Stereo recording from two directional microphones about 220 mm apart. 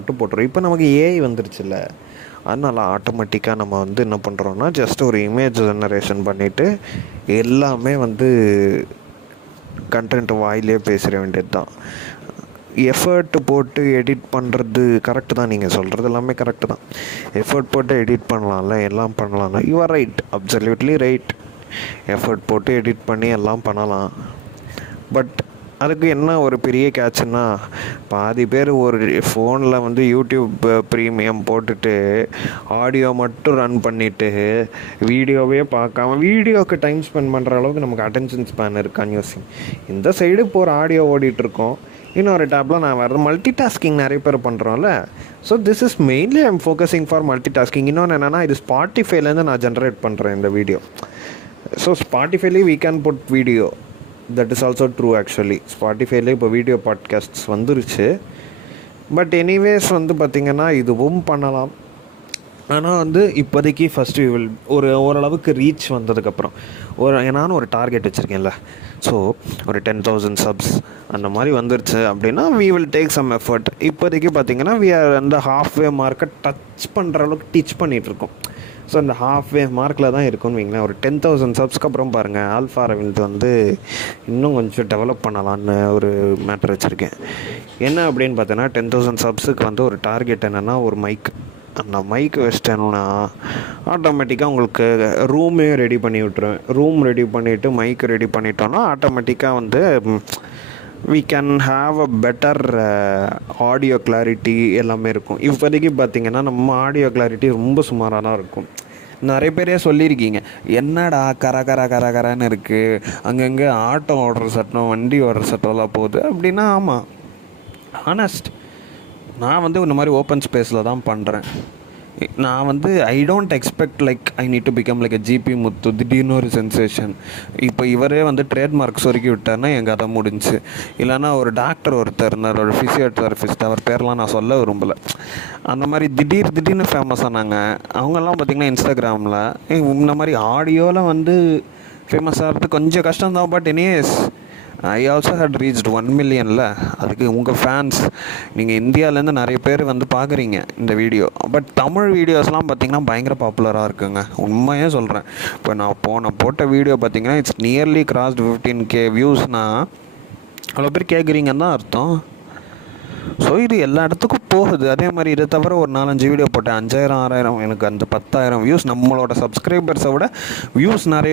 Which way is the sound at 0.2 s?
45° right (ahead or behind).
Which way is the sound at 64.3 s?
35° right (ahead or behind).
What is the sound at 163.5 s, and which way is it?
Speech, 50° right (ahead or behind).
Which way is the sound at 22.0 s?
50° right (ahead or behind).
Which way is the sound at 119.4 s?
50° right (ahead or behind).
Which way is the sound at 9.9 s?
50° right (ahead or behind).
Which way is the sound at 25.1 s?
50° right (ahead or behind).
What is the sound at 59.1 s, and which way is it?
A man's voice, 45° right (ahead or behind).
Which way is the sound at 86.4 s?
45° right (ahead or behind).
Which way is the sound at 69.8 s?
50° right (ahead or behind).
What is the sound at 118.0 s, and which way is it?
Speech, 45° right (ahead or behind).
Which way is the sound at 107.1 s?
45° right (ahead or behind).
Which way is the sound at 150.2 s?
50° right (ahead or behind).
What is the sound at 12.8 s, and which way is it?
Speech, 45° right (ahead or behind).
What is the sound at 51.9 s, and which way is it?
Speech, 40° right (ahead or behind).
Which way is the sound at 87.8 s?
40° right (ahead or behind).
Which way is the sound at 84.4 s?
35° right (ahead or behind).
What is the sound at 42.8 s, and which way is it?
Speech, 45° right (ahead or behind).